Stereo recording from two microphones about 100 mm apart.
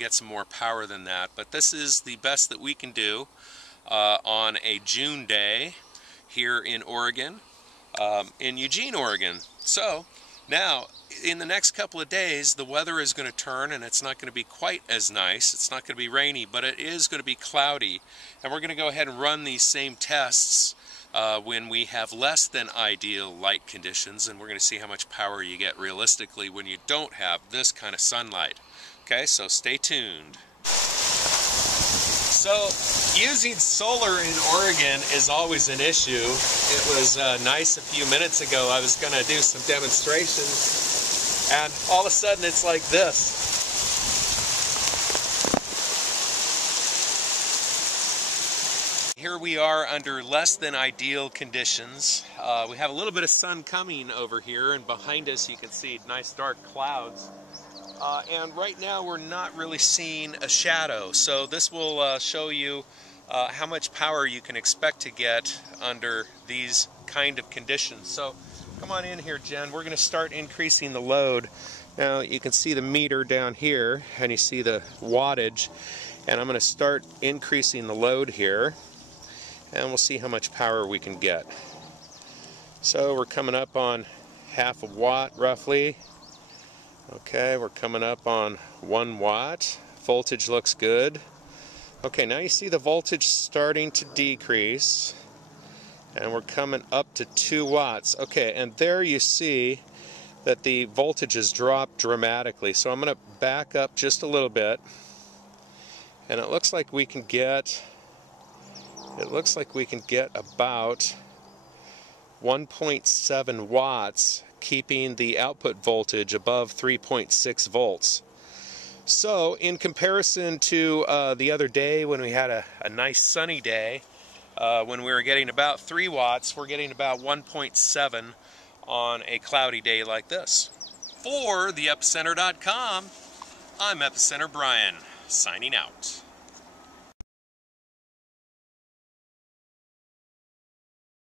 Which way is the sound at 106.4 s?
30° right (ahead or behind).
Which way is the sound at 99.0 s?
55° right (ahead or behind).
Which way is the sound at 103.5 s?
25° right (ahead or behind).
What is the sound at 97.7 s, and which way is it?
Speech, 40° right (ahead or behind).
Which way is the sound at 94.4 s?
40° right (ahead or behind).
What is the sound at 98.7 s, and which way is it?
Speech, 30° right (ahead or behind).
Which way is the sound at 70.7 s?
20° right (ahead or behind).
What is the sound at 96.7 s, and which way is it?
Speech, 25° right (ahead or behind).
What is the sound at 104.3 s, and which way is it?
Speech, 45° right (ahead or behind).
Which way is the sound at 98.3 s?
55° right (ahead or behind).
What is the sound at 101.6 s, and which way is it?
Speech, 40° right (ahead or behind).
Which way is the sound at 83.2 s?
40° right (ahead or behind).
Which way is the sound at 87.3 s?
50° right (ahead or behind).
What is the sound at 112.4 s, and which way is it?
Speech, 45° right (ahead or behind).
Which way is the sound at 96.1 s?
45° right (ahead or behind).